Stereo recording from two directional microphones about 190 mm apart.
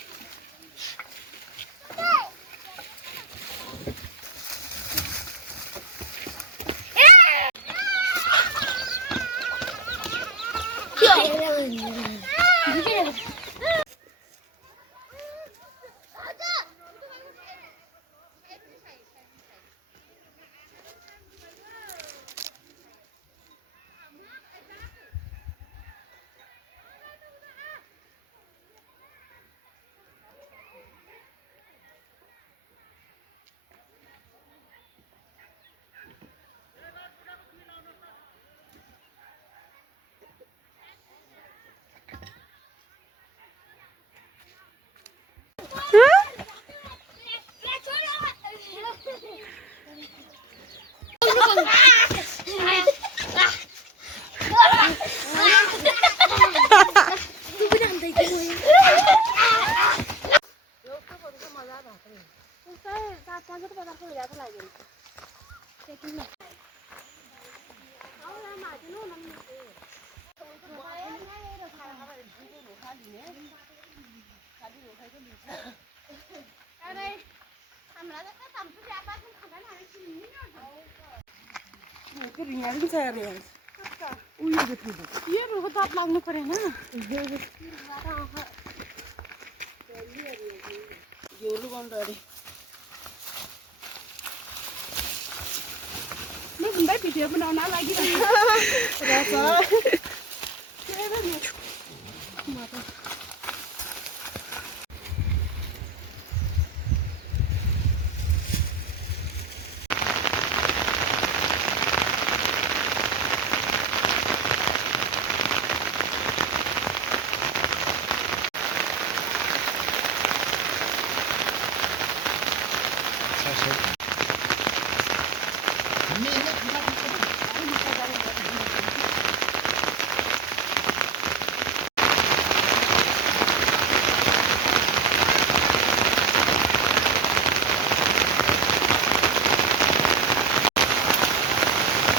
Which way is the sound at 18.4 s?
45° right (ahead or behind).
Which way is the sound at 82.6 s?
10° left (ahead or behind).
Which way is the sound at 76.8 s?
Centre (ahead or behind).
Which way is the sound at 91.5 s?
5° left (ahead or behind).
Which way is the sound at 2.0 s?
20° right (ahead or behind).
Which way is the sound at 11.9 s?
5° left (ahead or behind).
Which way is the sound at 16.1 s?
20° right (ahead or behind).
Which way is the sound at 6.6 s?
35° right (ahead or behind).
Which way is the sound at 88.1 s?
15° left (ahead or behind).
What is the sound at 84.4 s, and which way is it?
Speech, 5° right (ahead or behind).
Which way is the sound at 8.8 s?
Centre (ahead or behind).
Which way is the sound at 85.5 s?
20° left (ahead or behind).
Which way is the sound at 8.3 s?
20° left (ahead or behind).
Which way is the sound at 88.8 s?
45° right (ahead or behind).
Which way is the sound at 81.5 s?
10° left (ahead or behind).